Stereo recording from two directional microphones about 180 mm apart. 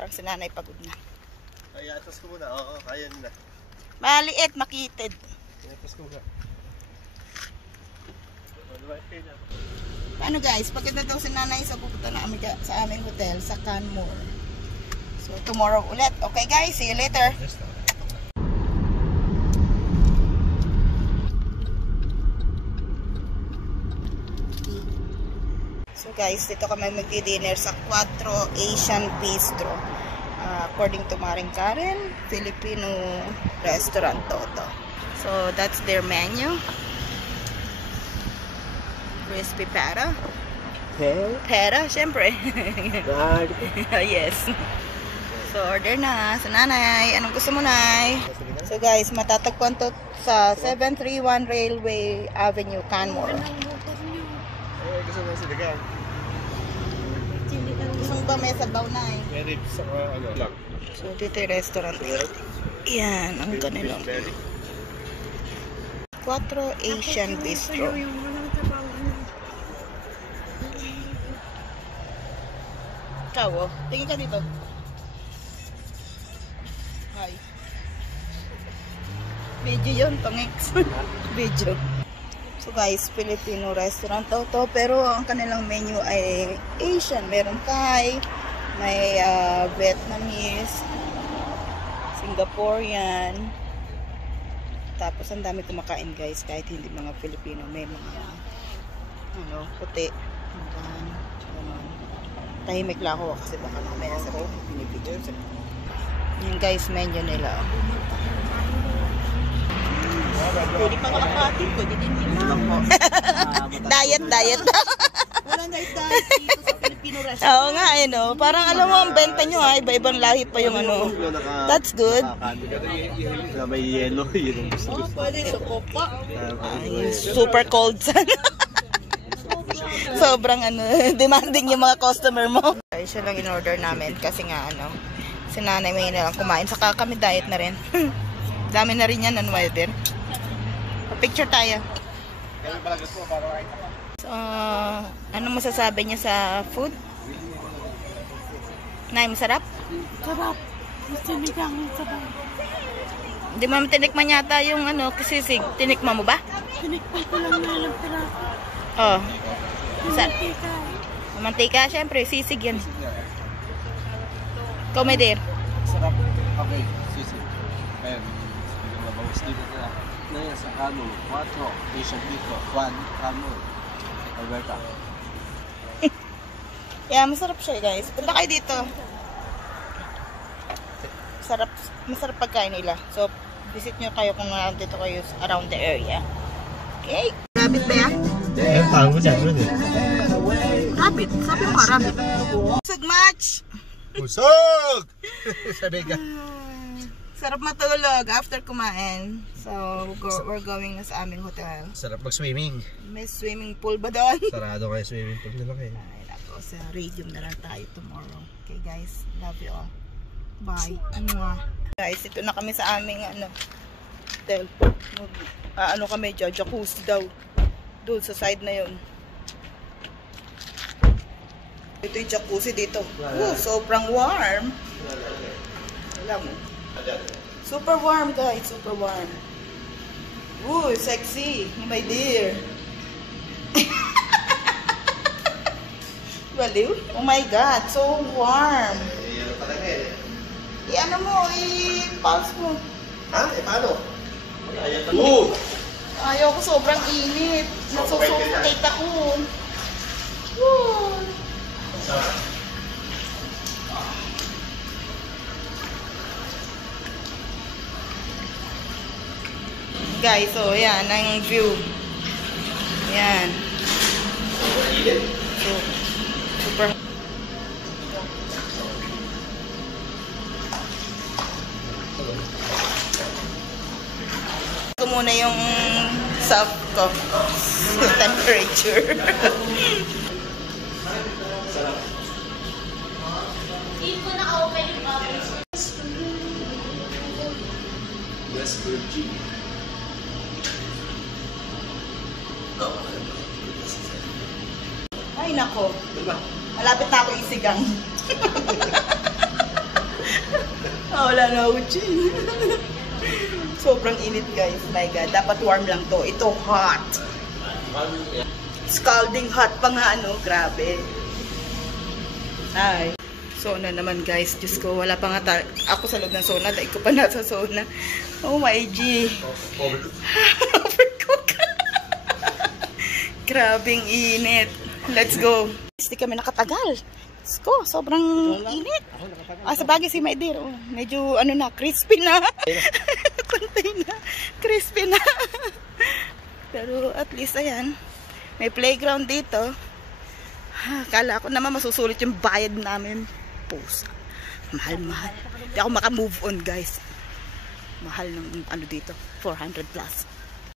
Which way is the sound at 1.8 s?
20° left (ahead or behind).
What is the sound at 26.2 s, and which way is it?
Speech, 5° right (ahead or behind).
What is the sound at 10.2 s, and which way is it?
Speech, 15° left (ahead or behind).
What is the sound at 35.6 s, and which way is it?
Speech, 5° right (ahead or behind).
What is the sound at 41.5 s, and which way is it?
Speech, 45° left (ahead or behind).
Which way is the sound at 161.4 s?
5° right (ahead or behind).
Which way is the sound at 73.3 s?
20° left (ahead or behind).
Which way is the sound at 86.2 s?
5° right (ahead or behind).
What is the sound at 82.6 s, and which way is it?
Speech, centre (ahead or behind).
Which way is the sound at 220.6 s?
Centre (ahead or behind).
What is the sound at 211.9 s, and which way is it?
Speech, 5° left (ahead or behind).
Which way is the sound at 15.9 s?
Centre (ahead or behind).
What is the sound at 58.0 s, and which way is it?
Speech, 15° left (ahead or behind).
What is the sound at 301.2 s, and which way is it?
A woman's voice, 5° right (ahead or behind).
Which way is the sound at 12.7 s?
15° left (ahead or behind).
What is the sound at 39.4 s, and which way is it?
Speech, 15° right (ahead or behind).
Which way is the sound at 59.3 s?
55° right (ahead or behind).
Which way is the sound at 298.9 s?
Centre (ahead or behind).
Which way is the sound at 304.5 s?
Centre (ahead or behind).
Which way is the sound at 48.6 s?
Centre (ahead or behind).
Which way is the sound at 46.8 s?
15° right (ahead or behind).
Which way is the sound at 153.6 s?
5° right (ahead or behind).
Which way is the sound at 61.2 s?
Centre (ahead or behind).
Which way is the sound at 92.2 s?
5° right (ahead or behind).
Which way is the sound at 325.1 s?
10° right (ahead or behind).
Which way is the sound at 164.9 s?
15° right (ahead or behind).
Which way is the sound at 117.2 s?
5° right (ahead or behind).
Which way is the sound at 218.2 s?
5° left (ahead or behind).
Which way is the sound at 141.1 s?
Centre (ahead or behind).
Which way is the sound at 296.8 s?
10° left (ahead or behind).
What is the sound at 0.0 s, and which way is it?
Speech, 5° right (ahead or behind).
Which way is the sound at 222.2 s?
5° left (ahead or behind).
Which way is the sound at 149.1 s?
5° right (ahead or behind).